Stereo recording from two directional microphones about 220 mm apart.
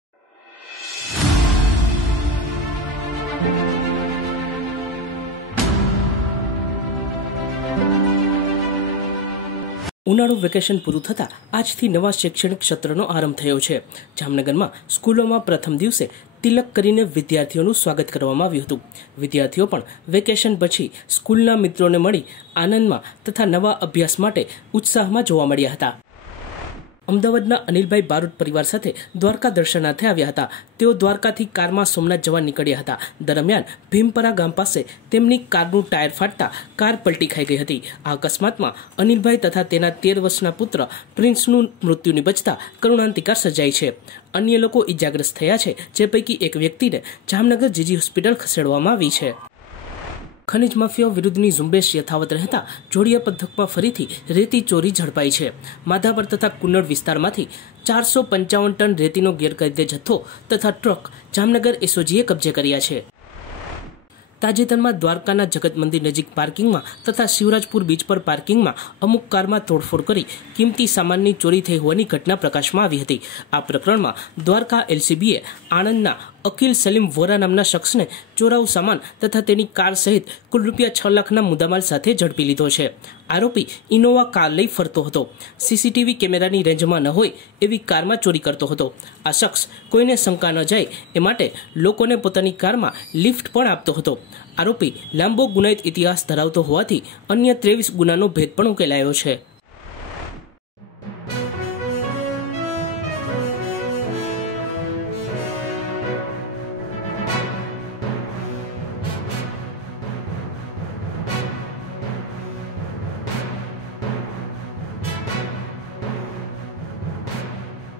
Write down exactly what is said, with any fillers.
ઉનાળુ વેકેશન પૂરું થતાં આજથી નવા શૈક્ષણિક સત્રનો આરંભ થયો છે. જામનગરમાં સ્કૂલોમાં પ્રથમ દિવસે તિલક કરીને વિદ્યાર્થીઓનું સ્વાગત કરવામાં આવ્યું હતું. વિદ્યાર્થીઓ પણ વેકેશન પછી સ્કૂલના મિત્રોને મળી આનંદમાં તથા નવા અભ્યાસ માટે ઉત્સાહમાં જોવા મળ્યા હતા. અમદાવાદના અનિલભાઈ બારોટ પરિવાર સાથે દ્વારકા દર્શનાર્થે આવ્યા હતા. તેઓ દ્વારકાથી કારમાં સોમનાથ જવા નીકળ્યા હતા. દરમિયાન ભીમપરા ગામ પાસે તેમની કારનું ટાયર ફાટતા કાર પલટી ખાઈ ગઈ હતી. આ અકસ્માતમાં અનિલભાઈ તથા તેના તેર વર્ષના પુત્ર પ્રિન્સનું મૃત્યુ નિપજતા કરુણાંતિકા સર્જાઈ છે. અન્ય લોકો ઇજાગ્રસ્ત થયા છે, જે પૈકી એક વ્યક્તિને જામનગર જીજી હોસ્પિટલ ખસેડવામાં આવી છે. ખનીજ માફિયાઓ વિરુદ્ધની ઝુંબેશ યથાવત રહેતા જોડિયા પંથકમાં ફરીથી રેતી ચોરી ઝડપાઈ છે. માધાપર તથા કુન્નડ વિસ્તારમાંથી ચારસો પંચાવન ટન રેતીનો ગેરકાયદે જથ્થો તથા ટ્રક જામનગર એસઓજીએ કબજે કર્યા છે. તાજેતરમાં દ્વારકાના જગત મંદિર નજીક પાર્કિંગમાં તથા શિવરાજપુર બીચ પર પાર્કિંગમાં અમુક કારમાં તોડફોડ કરી કિંમતી સામાનની ચોરી થઈ હોવાની ઘટના પ્રકાશમાં આવી હતી. આ પ્રકરણમાં દ્વારકા એલસીબીએ આણંદના અકિલ સલીમ વોરા નામના શખ્સને ચોરાઉ સામાન તથા તેની કાર સહિત કુલ રૂપિયા છ લાખના મુદ્દામાલ સાથે ઝડપી લીધો છે. આરોપી ઇનોવા કાર લઈ ફરતો હતો. સીસીટીવી કેમેરાની રેન્જમાં ન હોય એવી કારમાં ચોરી કરતો હતો. આ શખ્સ કોઈને શંકા ન જાય એ માટે લોકોને પોતાની કારમાં લિફ્ટ પણ આપતો હતો. આરોપી લાંબો ગુનાહિત ઇતિહાસ ધરાવતો હોવાથી અન્ય ત્રેવીસ ગુનાનો ભેદ પણ ઉકેલાયો છે.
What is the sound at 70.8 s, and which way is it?
Speech, 45° left (ahead or behind).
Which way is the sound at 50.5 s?
40° left (ahead or behind).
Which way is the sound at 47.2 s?
45° left (ahead or behind).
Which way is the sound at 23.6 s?
40° left (ahead or behind).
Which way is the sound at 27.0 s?
40° left (ahead or behind).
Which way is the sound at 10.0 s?
40° left (ahead or behind).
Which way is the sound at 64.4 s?
45° left (ahead or behind).